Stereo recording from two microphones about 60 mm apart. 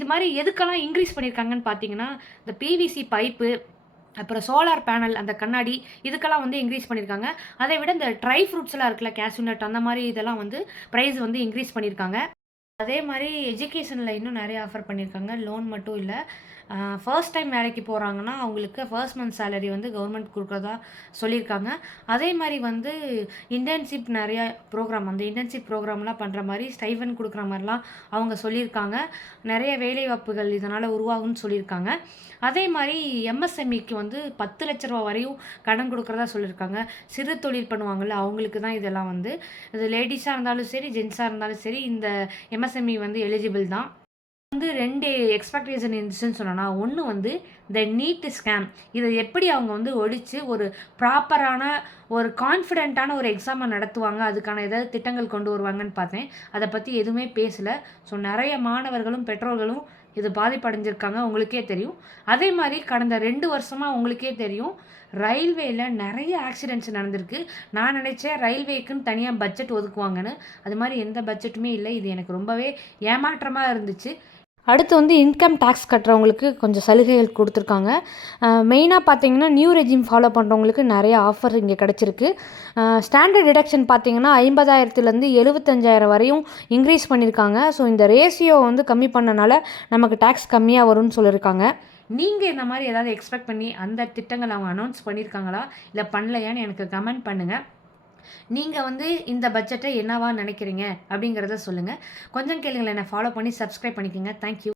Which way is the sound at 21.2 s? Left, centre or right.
Left.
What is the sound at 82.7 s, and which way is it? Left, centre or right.
A woman's voice, left.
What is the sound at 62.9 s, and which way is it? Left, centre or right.
A woman's voice, left.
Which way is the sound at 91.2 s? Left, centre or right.
Left.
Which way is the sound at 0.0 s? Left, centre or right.
Left.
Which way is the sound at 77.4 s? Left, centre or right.
Left.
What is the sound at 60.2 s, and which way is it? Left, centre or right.
A woman's voice, left.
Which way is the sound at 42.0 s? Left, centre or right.
Left.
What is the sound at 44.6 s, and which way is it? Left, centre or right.
A woman's voice, left.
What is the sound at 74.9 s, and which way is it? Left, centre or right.
A woman's voice, left.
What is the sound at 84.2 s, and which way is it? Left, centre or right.
A woman's voice, left.